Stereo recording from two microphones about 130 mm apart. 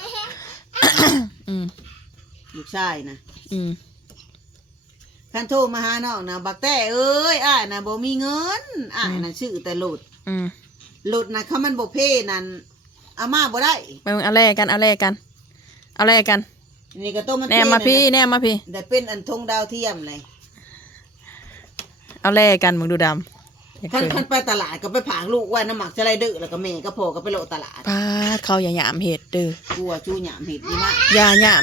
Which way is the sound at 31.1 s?
30° left (ahead or behind).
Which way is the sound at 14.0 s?
30° left (ahead or behind).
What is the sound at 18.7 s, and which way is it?
Speech, 20° right (ahead or behind).